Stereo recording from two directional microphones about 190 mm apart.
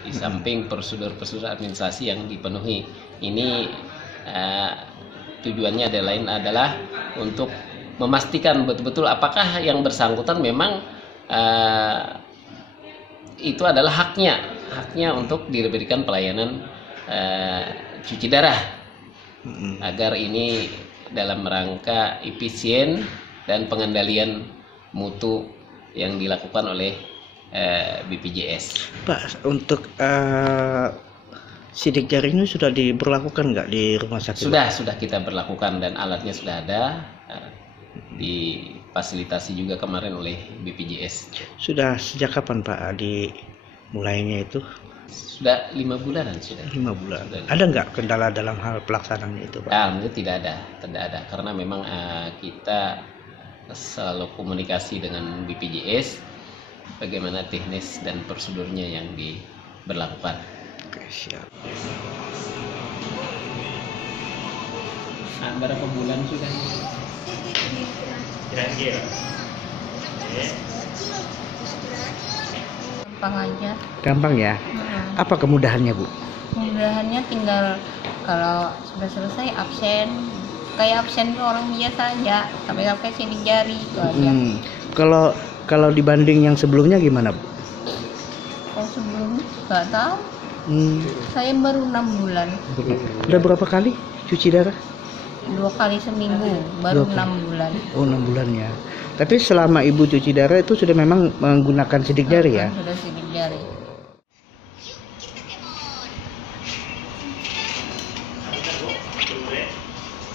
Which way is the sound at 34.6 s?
20° right (ahead or behind).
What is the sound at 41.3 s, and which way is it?
Speech, 5° left (ahead or behind).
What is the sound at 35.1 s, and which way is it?
Speech, centre (ahead or behind).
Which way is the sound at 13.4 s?
Centre (ahead or behind).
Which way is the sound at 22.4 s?
Centre (ahead or behind).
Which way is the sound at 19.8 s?
Centre (ahead or behind).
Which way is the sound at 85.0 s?
10° left (ahead or behind).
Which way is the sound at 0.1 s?
Centre (ahead or behind).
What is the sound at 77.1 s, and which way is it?
A woman's voice, 20° left (ahead or behind).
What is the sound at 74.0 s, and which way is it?
Speech, 10° left (ahead or behind).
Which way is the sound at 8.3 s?
Centre (ahead or behind).